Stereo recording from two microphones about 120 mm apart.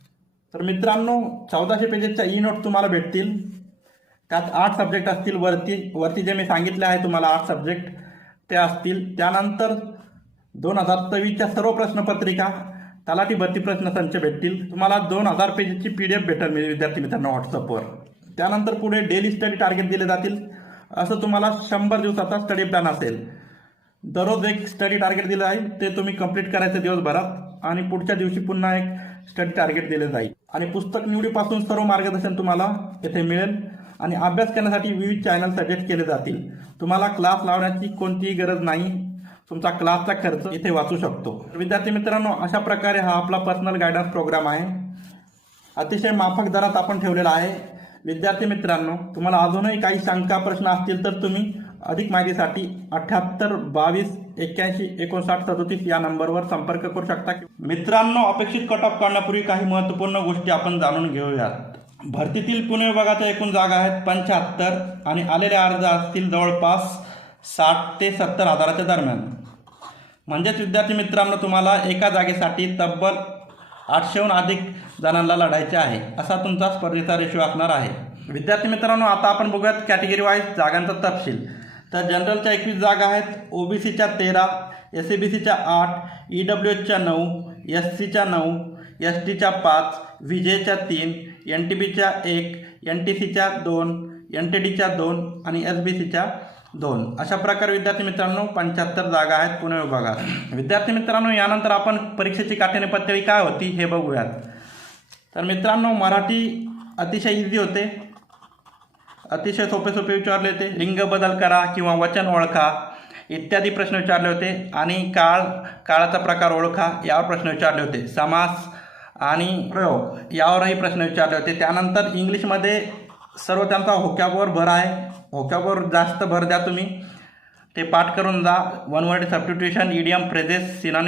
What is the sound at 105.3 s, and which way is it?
A man's voice, 40° left (ahead or behind).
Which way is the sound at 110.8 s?
10° left (ahead or behind).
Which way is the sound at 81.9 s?
40° left (ahead or behind).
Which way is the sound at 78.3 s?
20° left (ahead or behind).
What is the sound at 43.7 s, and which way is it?
A man's voice, 20° left (ahead or behind).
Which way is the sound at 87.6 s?
35° left (ahead or behind).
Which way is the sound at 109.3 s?
30° left (ahead or behind).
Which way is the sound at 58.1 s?
50° left (ahead or behind).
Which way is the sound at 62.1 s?
60° left (ahead or behind).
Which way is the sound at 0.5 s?
35° left (ahead or behind).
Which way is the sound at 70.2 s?
55° left (ahead or behind).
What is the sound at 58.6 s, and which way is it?
Speech, 65° left (ahead or behind).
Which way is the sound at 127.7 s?
10° left (ahead or behind).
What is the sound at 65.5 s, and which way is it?
A man's voice, 65° left (ahead or behind).